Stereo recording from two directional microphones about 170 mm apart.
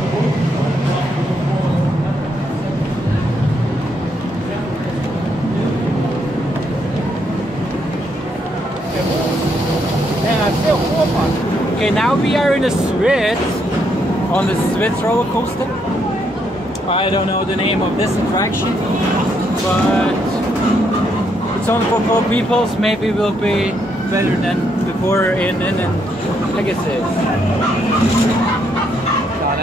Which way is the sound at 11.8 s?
Centre (ahead or behind).